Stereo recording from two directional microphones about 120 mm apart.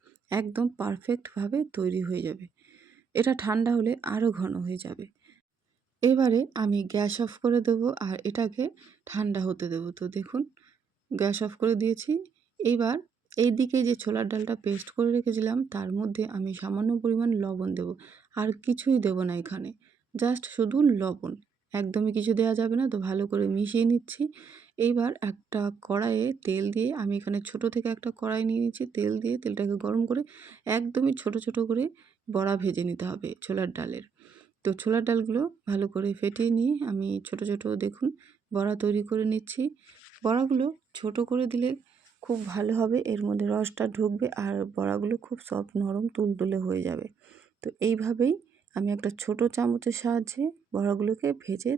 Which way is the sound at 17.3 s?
20° right (ahead or behind).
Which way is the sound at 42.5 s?
20° right (ahead or behind).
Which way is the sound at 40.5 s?
50° right (ahead or behind).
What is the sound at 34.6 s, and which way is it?
Speech, 20° right (ahead or behind).